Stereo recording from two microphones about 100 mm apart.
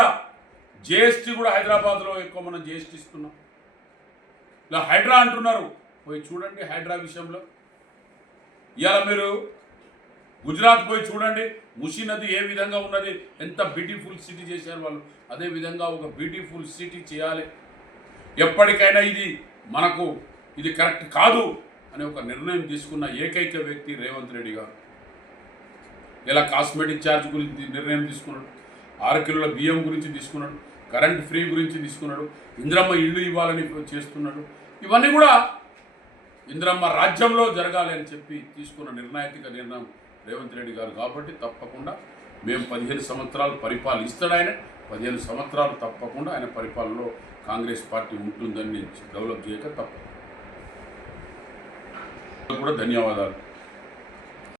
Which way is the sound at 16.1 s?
55° left (ahead or behind).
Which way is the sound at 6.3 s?
30° left (ahead or behind).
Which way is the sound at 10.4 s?
55° left (ahead or behind).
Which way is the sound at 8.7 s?
55° left (ahead or behind).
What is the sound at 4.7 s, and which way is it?
A man's voice, 60° left (ahead or behind).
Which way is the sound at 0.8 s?
50° left (ahead or behind).